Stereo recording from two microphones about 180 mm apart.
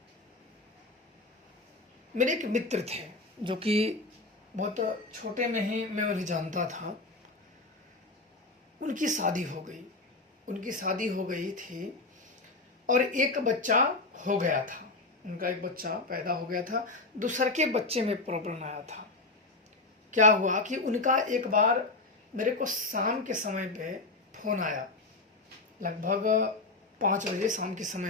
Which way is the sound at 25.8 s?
50° right (ahead or behind).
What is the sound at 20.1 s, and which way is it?
Speech, 45° right (ahead or behind).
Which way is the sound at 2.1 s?
45° right (ahead or behind).